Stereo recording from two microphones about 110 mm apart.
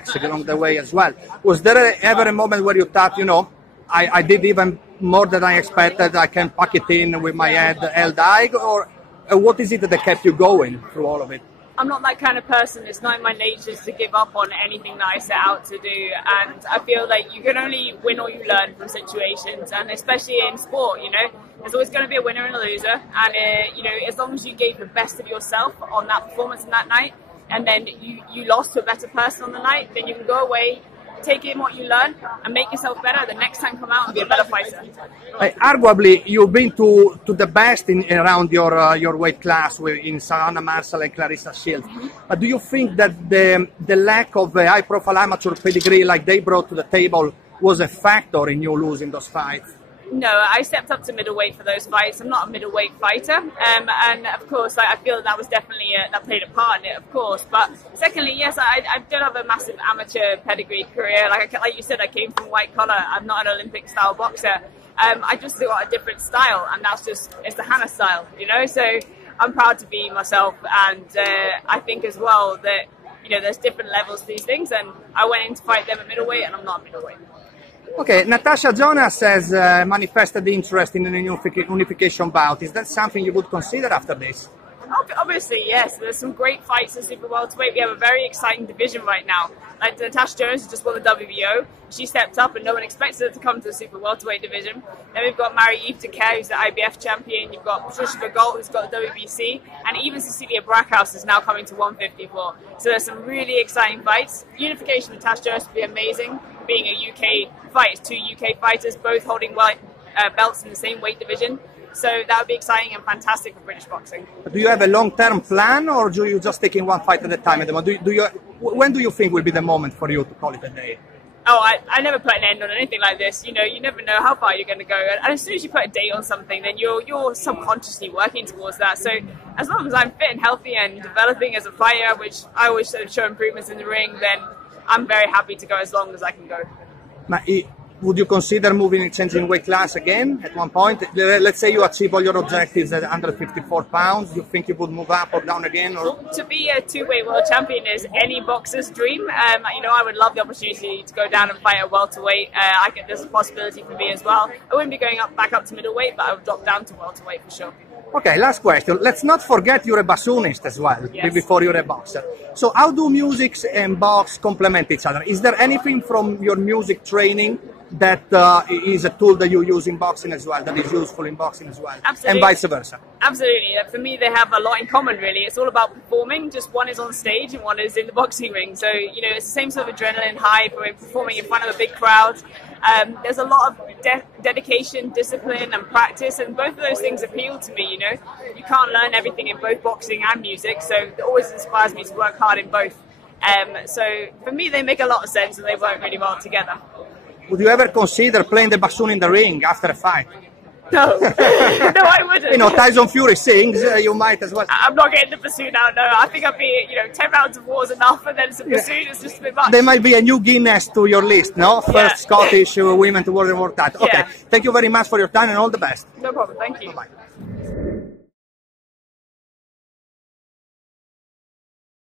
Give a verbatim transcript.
along the way as well. Was there ever a moment where you thought, you know, I, I did even more than I expected, I can pack it in with my head held high, or uh, what is it that kept you going through all of it? I'm not that kind of person. It's not in my nature to give up on anything that I set out to do, and I feel like you can only win or you learn from situations, and especially in sport, you know, there's always going to be a winner and a loser, and uh, you know, as long as you gave the best of yourself on that performance in that night, and then you, you lost to a better person on the night, then you can go away, take in what you learn and make yourself better. The next time come out and be a better fighter. Uh, arguably, you've been to, to the best in around your uh, your weight class with, in Savannah Marshall and Clarissa Shields. Mm-hmm. But do you think that the the lack of a high-profile amateur pedigree like they brought to the table was a factor in you losing those fights? No, I stepped up to middleweight for those fights. I'm not a middleweight fighter, um, and of course, I, I feel that, that was definitely a, that played a part in it, of course. But secondly, yes, I, I don't have a massive amateur pedigree career. Like I, like you said, I came from white collar. I'm not an Olympic style boxer. Um, I just got a different style, and that's just it's the Hannah style, you know. So I'm proud to be myself, and uh, I think as well that you know there's different levels to these things, and I went in to fight them at middleweight, and I'm not middleweight. Okay, Natasha Jonas has uh, manifested interest in an unification bout. Is that something you would consider after this? Obviously, yes. There's some great fights in super welterweight. We have a very exciting division right now. Like Natasha Jonas just won the W B O. She stepped up and no one expected her to come to the super welterweight division. Then we've got Marie-Eve Duquet, who's the I B F champion. You've got Patricia Bergolt, who's got the W B C. And even Cecilia Brackhouse is now coming to one fifty-four. So there's some really exciting fights. Unification with Natasha Jonas would be amazing. Being a U K fight, it's two U K fighters, both holding white, uh, belts in the same weight division. So that would be exciting and fantastic for British boxing. Do you have a long-term plan, or do you just taking one fight at a time? Do you, do you, when do you think will be the moment for you to call it a day? Oh, I, I never put an end on anything like this. You know, you never know how far you're going to go. And as soon as you put a date on something, then you're you're subconsciously working towards that. So as long as I'm fit and healthy and developing as a fighter, which I always show improvements in the ring, then I'm very happy to go as long as I can go. Would you consider moving and changing weight class again at one point? Let's say you achieve all your objectives at one fifty-four pounds. Do you think you would move up or down again? Or? To be a two-weight world champion is any boxer's dream. Um, you know, I would love the opportunity to go down and fight at welterweight. Uh, I think there's a possibility for me as well. I wouldn't be going up back up to middleweight, but I would drop down to welterweight for sure. Okay, last question. Let's not forget you're a bassoonist as well, yes, before you're a boxer. So how do music and box complement each other? Is there anything from your music training that uh, is a tool that you use in boxing as well, that is useful in boxing as well? Absolutely. And vice versa? Absolutely. For me, they have a lot in common, really. It's all about performing. Just one is on stage and one is in the boxing ring. So, you know, it's the same sort of adrenaline high for performing in front of a big crowd. Um, there's a lot of de dedication, discipline and practice, and both of those things appeal to me, you know. You can't learn everything in both boxing and music, so it always inspires me to work hard in both. Um, so for me, they make a lot of sense and they work really well together. Would you ever consider playing the bassoon in the ring after a fight? No, no, I wouldn't. You know, Tyson Fury sings, uh, you might as well. I'm not getting the bassoon out, no. I think I'd be, you know, ten rounds of war is enough, and then some bassoon is just a bit much. There might be a new Guinness to your list, no? First yeah. Scottish uh, women to World War title. Okay, yeah. Thank you very much for your time and all the best. No problem, thank you. Bye-bye.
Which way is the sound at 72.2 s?
Centre (ahead or behind).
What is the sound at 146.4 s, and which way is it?
A woman's voice, 5° right (ahead or behind).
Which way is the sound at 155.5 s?
10° right (ahead or behind).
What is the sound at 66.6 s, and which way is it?
Speech, 15° right (ahead or behind).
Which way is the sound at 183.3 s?
Centre (ahead or behind).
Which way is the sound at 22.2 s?
20° right (ahead or behind).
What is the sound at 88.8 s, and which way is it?
A woman's voice, 10° right (ahead or behind).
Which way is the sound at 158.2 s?
20° right (ahead or behind).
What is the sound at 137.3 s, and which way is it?
Speech, 20° right (ahead or behind).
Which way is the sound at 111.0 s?
5° right (ahead or behind).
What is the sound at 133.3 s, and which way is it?
A woman's voice, 10° right (ahead or behind).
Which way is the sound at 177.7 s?
15° right (ahead or behind).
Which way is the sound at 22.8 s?
20° right (ahead or behind).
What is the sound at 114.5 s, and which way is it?
Speech, 25° right (ahead or behind).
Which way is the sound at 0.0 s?
15° right (ahead or behind).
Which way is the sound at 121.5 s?
10° right (ahead or behind).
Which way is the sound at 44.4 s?
15° right (ahead or behind).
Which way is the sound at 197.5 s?
25° right (ahead or behind).